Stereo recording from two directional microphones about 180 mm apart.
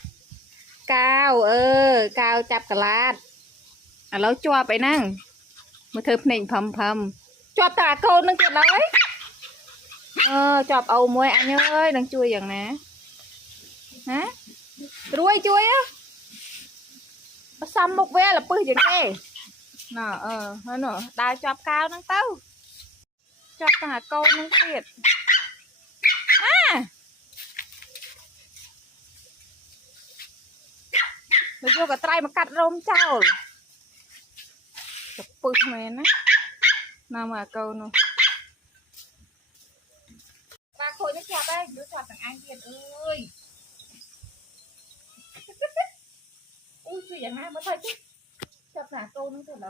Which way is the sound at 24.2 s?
25° left (ahead or behind).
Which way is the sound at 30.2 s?
55° left (ahead or behind).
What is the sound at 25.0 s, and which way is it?
Dog, 40° left (ahead or behind).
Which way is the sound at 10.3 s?
10° right (ahead or behind).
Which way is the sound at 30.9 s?
40° left (ahead or behind).